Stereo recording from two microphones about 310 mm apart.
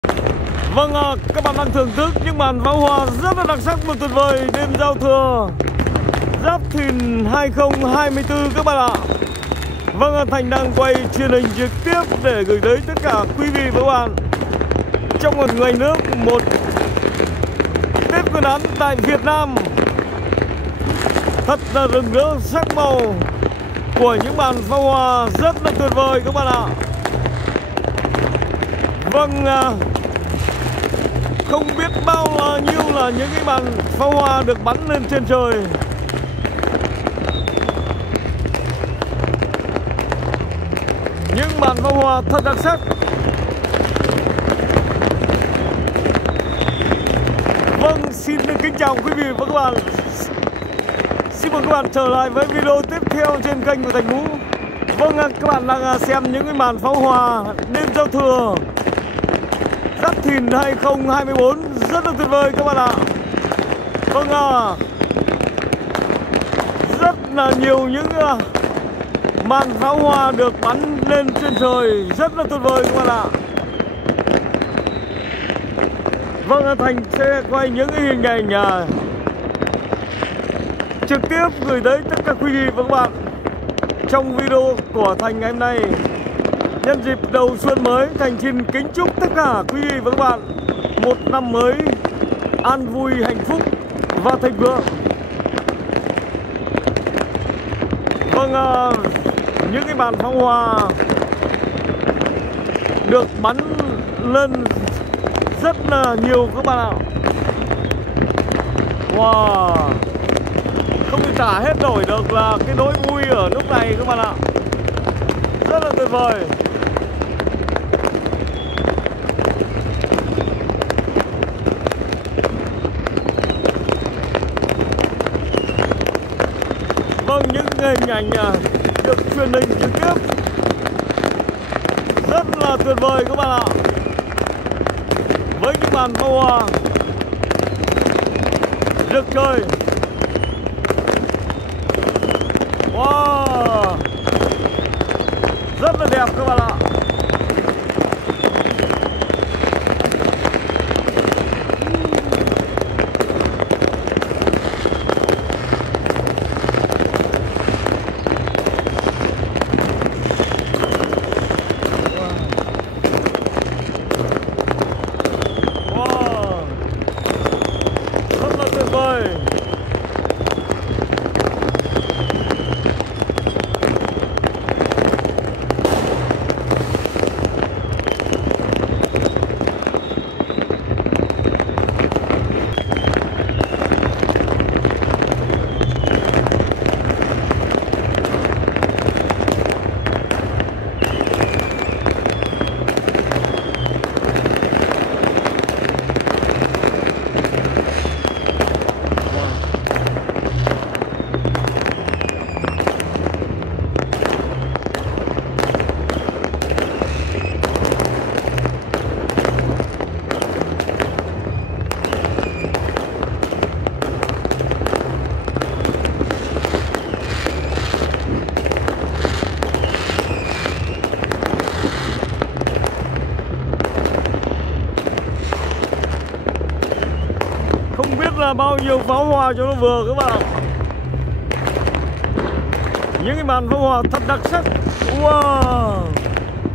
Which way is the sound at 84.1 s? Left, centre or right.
Centre.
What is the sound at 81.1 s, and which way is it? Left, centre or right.
Speech, centre.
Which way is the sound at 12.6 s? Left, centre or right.
Centre.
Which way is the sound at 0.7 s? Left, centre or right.
Centre.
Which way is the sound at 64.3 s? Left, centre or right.
Centre.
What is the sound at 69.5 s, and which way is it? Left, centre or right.
Speech, centre.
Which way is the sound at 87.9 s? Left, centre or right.
Centre.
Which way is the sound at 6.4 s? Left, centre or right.
Centre.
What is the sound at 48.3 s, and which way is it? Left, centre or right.
Speech, centre.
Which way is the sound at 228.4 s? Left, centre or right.
Centre.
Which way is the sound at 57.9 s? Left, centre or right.
Centre.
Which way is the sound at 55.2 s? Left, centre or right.
Centre.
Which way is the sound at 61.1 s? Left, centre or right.
Centre.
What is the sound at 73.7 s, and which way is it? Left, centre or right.
Fireworks, left.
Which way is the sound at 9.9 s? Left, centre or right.
Centre.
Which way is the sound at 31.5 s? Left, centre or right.
Centre.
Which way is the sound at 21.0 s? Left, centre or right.
Centre.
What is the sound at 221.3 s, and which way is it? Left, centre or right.
Fireworks, centre.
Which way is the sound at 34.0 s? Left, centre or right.
Centre.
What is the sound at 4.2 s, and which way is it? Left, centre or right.
Speech, centre.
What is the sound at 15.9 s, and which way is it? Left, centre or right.
Firecracker, left.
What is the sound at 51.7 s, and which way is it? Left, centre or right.
Speech, centre.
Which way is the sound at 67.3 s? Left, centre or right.
Centre.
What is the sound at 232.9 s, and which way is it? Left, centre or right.
Speech, centre.